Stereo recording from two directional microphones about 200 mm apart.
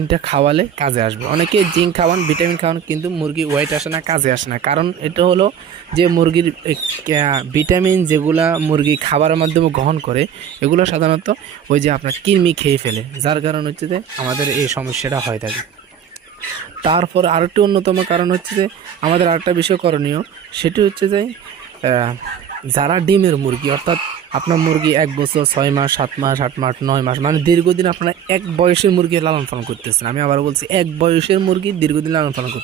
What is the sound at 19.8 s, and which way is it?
Speech, 25° right (ahead or behind).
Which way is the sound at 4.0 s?
35° right (ahead or behind).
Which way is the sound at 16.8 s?
25° right (ahead or behind).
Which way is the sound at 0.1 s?
25° right (ahead or behind).